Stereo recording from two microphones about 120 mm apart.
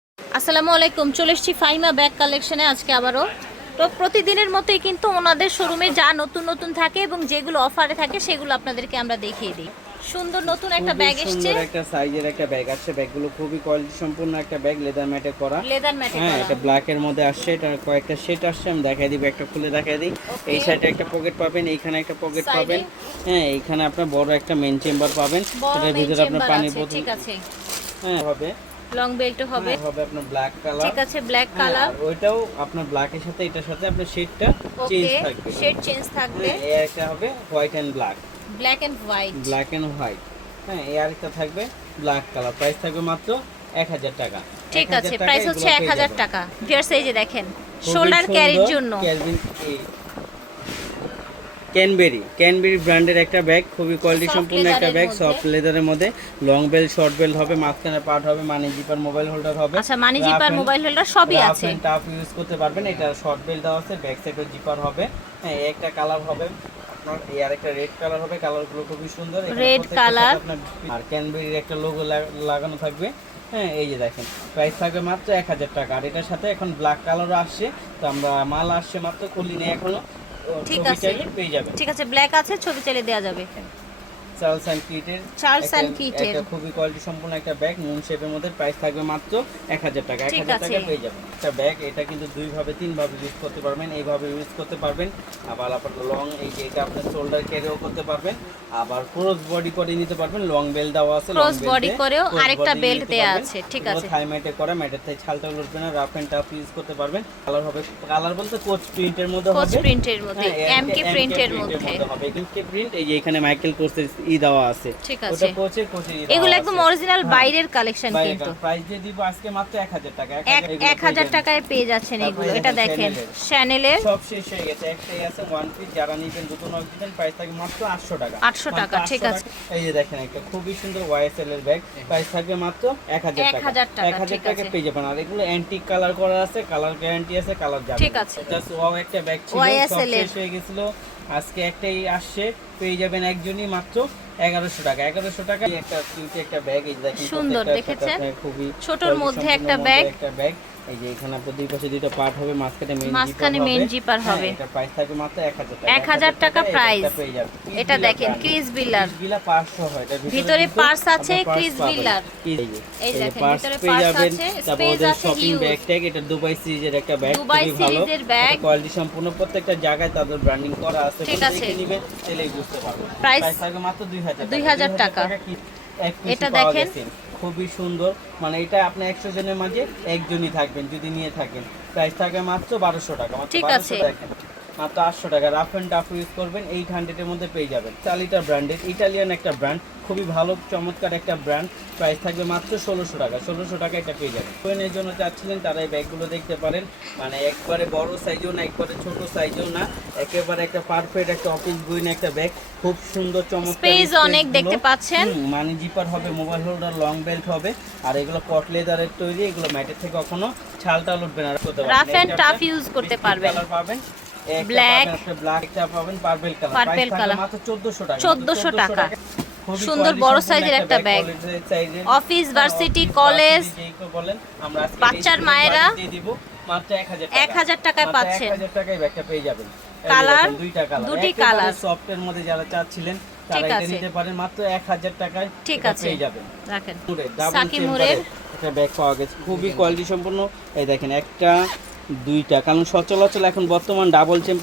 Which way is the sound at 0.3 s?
30° right (ahead or behind).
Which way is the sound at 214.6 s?
5° right (ahead or behind).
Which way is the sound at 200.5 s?
25° right (ahead or behind).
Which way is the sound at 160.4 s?
Centre (ahead or behind).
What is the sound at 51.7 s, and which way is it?
Speech, 90° right.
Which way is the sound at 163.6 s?
15° left (ahead or behind).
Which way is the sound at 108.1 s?
20° right (ahead or behind).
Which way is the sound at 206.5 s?
25° right (ahead or behind).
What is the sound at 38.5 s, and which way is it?
Speech, 40° left (ahead or behind).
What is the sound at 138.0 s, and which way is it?
A woman's voice, 10° left (ahead or behind).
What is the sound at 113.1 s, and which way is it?
Speech, 85° right.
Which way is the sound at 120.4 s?
15° left (ahead or behind).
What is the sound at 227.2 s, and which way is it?
A woman's voice, 5° left (ahead or behind).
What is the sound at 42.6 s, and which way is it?
Speech, 40° right (ahead or behind).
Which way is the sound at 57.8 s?
45° right (ahead or behind).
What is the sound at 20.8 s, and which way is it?
Speech, 90° right.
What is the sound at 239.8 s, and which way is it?
Speech, 70° right (ahead or behind).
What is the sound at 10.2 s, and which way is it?
A woman's voice, 15° left (ahead or behind).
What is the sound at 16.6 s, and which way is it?
Speech, 90° right.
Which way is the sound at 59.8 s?
15° left (ahead or behind).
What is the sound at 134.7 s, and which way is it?
Speech, 45° right (ahead or behind).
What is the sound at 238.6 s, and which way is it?
Speech, 45° right (ahead or behind).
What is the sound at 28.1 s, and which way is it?
Speech, 50° right (ahead or behind).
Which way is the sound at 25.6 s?
20° left (ahead or behind).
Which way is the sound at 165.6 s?
65° right (ahead or behind).